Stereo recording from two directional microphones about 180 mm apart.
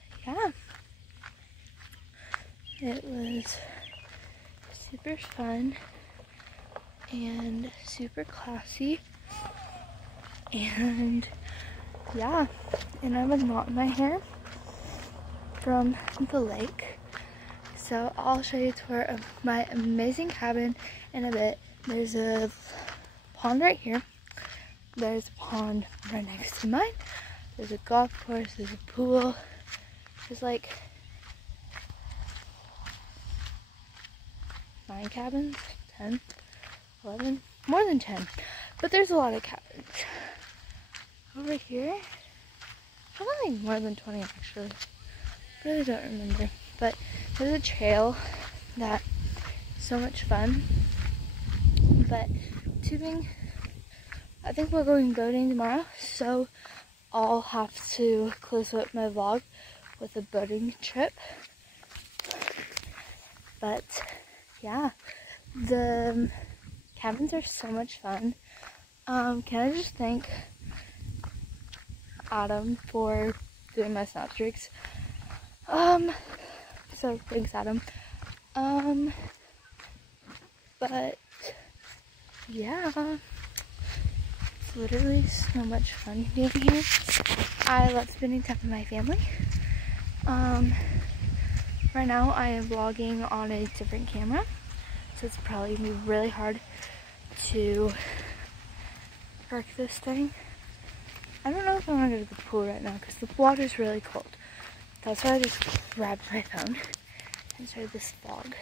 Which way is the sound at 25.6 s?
15° left (ahead or behind).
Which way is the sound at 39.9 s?
Centre (ahead or behind).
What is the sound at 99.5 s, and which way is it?
Speech, 10° left (ahead or behind).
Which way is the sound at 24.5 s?
10° left (ahead or behind).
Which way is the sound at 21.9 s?
15° left (ahead or behind).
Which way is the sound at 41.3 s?
10° left (ahead or behind).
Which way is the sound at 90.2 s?
10° left (ahead or behind).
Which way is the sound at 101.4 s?
10° left (ahead or behind).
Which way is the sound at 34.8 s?
5° left (ahead or behind).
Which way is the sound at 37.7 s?
10° left (ahead or behind).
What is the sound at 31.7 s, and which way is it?
Walk, 10° right (ahead or behind).